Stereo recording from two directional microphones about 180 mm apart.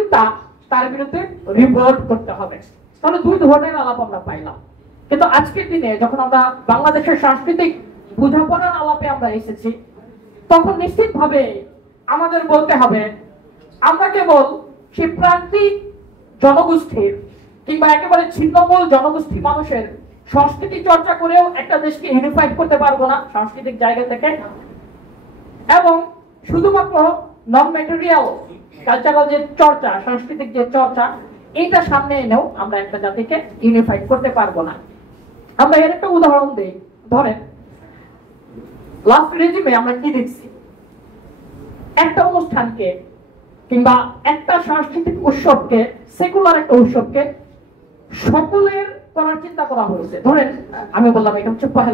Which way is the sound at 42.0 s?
30° left (ahead or behind).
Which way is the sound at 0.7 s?
30° left (ahead or behind).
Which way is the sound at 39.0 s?
25° left (ahead or behind).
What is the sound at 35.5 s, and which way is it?
A woman's voice, 30° left (ahead or behind).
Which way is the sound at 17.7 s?
30° left (ahead or behind).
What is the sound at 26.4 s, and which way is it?
A woman's voice, 30° left (ahead or behind).